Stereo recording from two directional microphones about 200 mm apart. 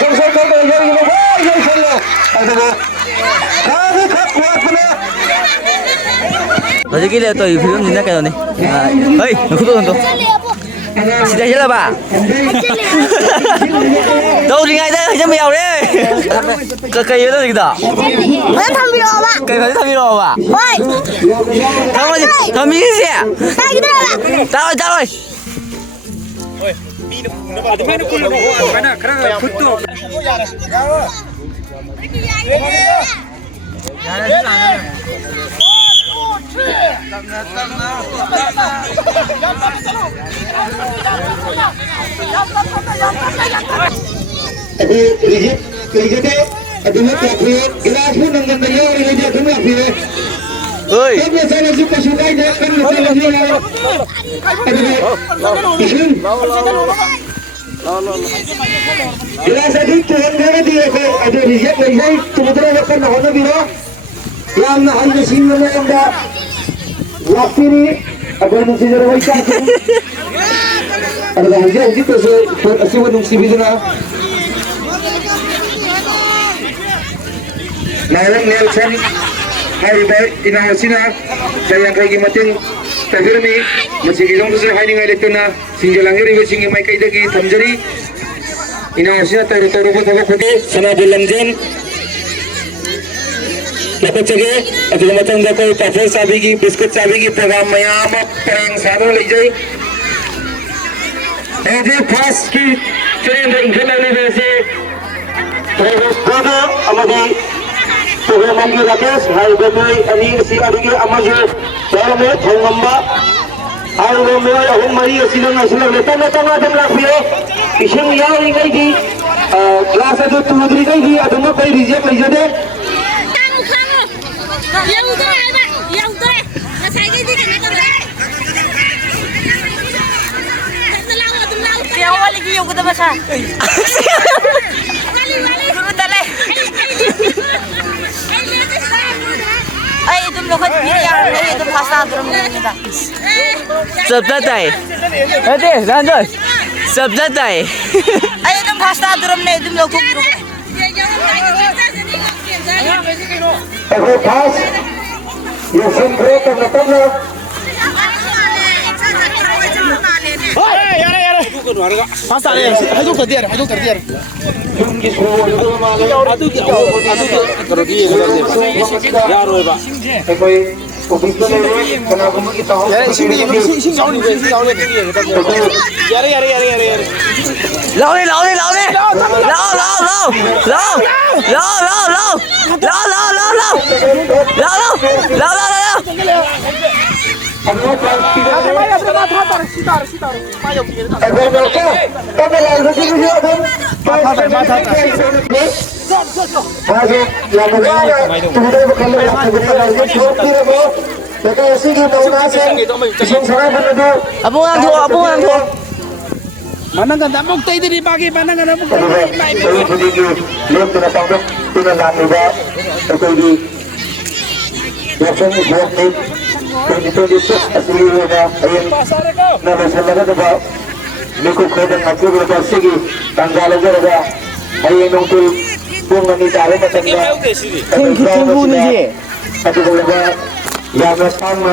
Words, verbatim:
Lagi gila tuh film ini kayak nih. Hei, aku tuh tuh. Sudah jelas pak. Đâu đi ngay đây, cho mèo đấy. Cái cây đó gì đó? Nó thăm video pak. Cây nó thăm video pak. Oi. Thăm gì? Thăm gì sih? Tahu kita pak. Tahu tahu. Oi, minum, minum, minum kulo. Mana? Kerana kutu. Ada rigid, rigid deh. Ada macam gelas pun dengan dia ini dia semua sih. Oi. Tapi saya suka suka dia kan saya dia. Isun. Gelas ada tuan dia dia ada rigid lagi. Sementara lepas nak hono biro. Yang nak hanya single yang dah. Waktu ini apa yang mesti jadi wajar? Ada hanya kita se asyik menungsi bidana. Nalang Nelson, hari baik ina sina, saya yang kaki mating tergermi, masih kita mesti hari ini ada tuna, sinjalang hari ini singgih mai kaida ki tamjari, ina sina taru taru pun tak putih, sana bulanjan. Dapat cakap, aku macam dah kau pafer sabi ki, biskuit sabi ki program mayam perang sahaja lagi. Ini first ki, saya yang internal ni bersi, terus dulu amadi. Program lagi rakyat, hari ini ini si adik amaje, dalam ni thongamba, hari ini aku mari silang silang lepas lepas macam lakunya, isu yang ini lagi, kelas itu tu mesti lagi, ada mana kau reject lagi ada. Yang udah ada, yang udah, saya ini di mana tu? Yang awal lagi yang udah besar. Wali wali. Guru dalai. Ay itu lokal ni yang itu bahasa dalam kita. Subtitle. Ada, lanjut. Subtitle. Ay itu bahasa dalam ni itu lokal guru. Aku pas, yang sendiri kerana kerana. Oh, ya ya ya. Pas ada, haju terdiar, haju terdiar. Adu adu adu terdiar. Ya roy ba. Koi officer ni, kenapa kita? Ya, sini sini sini jauh ni, sini jauh ni. Ya ya ya ya ya. Lau ni, lau ni, lau ni. Lau lau lau lau lau lau lau lau. Lau lau lau lau. Lau lau lau lau lau. Abu ang thua, abu ang thua. Mana kan tak bukti itu dibagi, mana kan tak bukti. Lihat tu nak tangkap, tu nak lari bah, tu di. Macam ni buat ni, tu di tu asli ada ayam. Nama sebenarnya tu bah, lekuk kadang aku berapa segi, tanggal aja ada ayam nongtul, pun ni cari macam ni. Tinggi tinggi ni je. Aku berapa, yang macam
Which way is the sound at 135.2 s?
50° right (ahead or behind).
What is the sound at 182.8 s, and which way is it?
A man's voice, 5° right (ahead or behind).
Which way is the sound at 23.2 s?
Centre (ahead or behind).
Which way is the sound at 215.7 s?
15° right (ahead or behind).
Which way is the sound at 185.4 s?
5° right (ahead or behind).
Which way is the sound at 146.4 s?
50° right (ahead or behind).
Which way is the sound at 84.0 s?
55° right (ahead or behind).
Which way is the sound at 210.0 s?
5° right (ahead or behind).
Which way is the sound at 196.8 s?
15° right (ahead or behind).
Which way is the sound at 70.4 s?
50° right (ahead or behind).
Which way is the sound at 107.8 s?
30° right (ahead or behind).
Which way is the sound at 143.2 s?
55° right (ahead or behind).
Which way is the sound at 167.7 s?
25° left (ahead or behind).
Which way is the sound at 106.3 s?
20° right (ahead or behind).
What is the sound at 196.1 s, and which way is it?
Speech, 35° right (ahead or behind).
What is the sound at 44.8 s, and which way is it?
Speech, 40° right (ahead or behind).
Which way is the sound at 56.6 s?
30° left (ahead or behind).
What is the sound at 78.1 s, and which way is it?
A man's voice, 50° right (ahead or behind).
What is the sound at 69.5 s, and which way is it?
Speech, 5° right (ahead or behind).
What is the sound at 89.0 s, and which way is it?
A man's voice, 55° right (ahead or behind).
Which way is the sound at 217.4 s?
30° right (ahead or behind).